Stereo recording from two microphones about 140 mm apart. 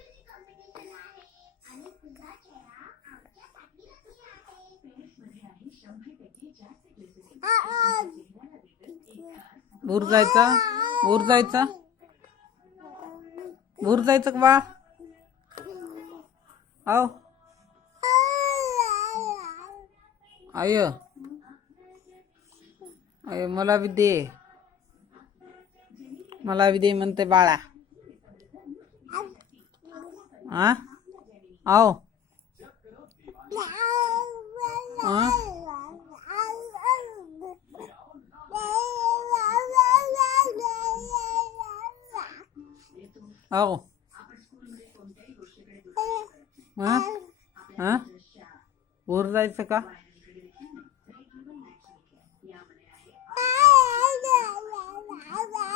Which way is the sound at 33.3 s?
25° right (ahead or behind).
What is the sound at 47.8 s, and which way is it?
Music, 20° right (ahead or behind).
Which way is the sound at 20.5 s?
30° right (ahead or behind).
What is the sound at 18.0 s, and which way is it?
Music, 25° right (ahead or behind).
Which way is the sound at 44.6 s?
25° right (ahead or behind).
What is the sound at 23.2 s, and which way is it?
Speech, 30° right (ahead or behind).